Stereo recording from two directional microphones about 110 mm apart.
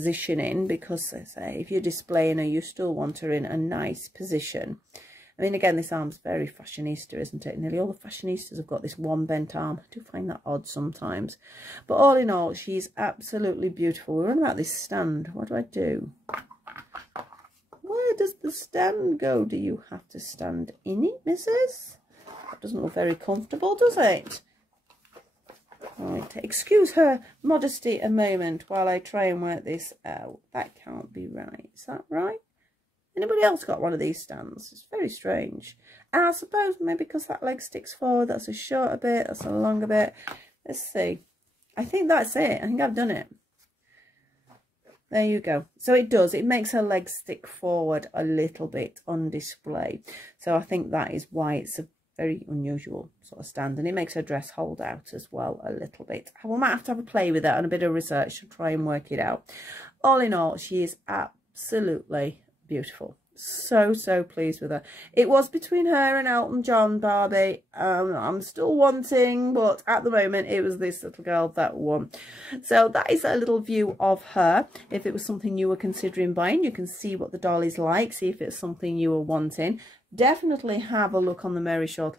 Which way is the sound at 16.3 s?
15° right (ahead or behind).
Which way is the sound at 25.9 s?
25° right (ahead or behind).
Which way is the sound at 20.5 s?
25° right (ahead or behind).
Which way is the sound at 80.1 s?
65° right (ahead or behind).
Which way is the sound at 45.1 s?
30° right (ahead or behind).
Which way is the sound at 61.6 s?
15° right (ahead or behind).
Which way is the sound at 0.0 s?
15° right (ahead or behind).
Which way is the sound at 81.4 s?
Centre (ahead or behind).